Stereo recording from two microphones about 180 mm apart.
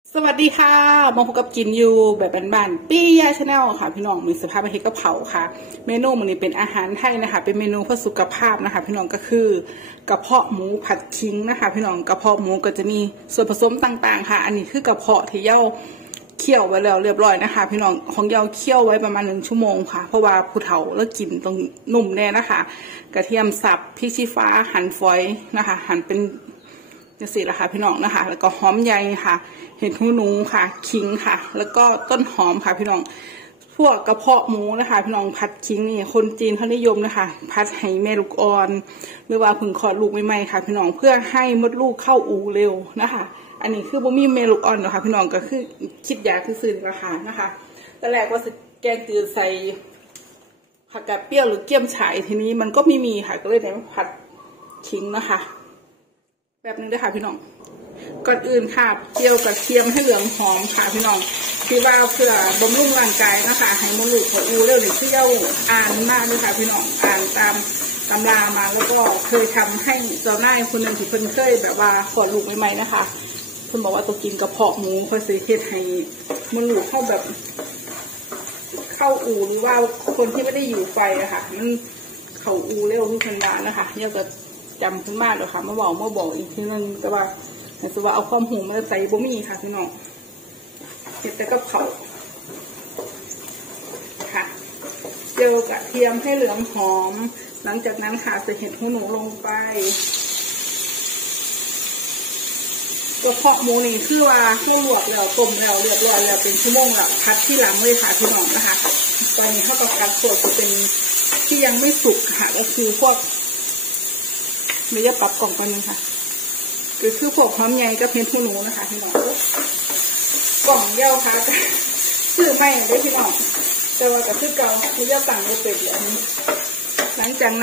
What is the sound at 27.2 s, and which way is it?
Speech, 50° right (ahead or behind).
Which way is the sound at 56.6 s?
50° right (ahead or behind).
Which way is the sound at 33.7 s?
50° right (ahead or behind).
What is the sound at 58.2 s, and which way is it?
Speech, 60° right (ahead or behind).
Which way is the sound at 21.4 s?
50° right (ahead or behind).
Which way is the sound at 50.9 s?
35° right (ahead or behind).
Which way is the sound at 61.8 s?
70° right (ahead or behind).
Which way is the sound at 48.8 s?
30° right (ahead or behind).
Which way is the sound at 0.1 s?
40° right (ahead or behind).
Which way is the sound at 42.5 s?
40° right (ahead or behind).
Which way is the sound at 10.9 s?
55° right (ahead or behind).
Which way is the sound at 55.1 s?
35° right (ahead or behind).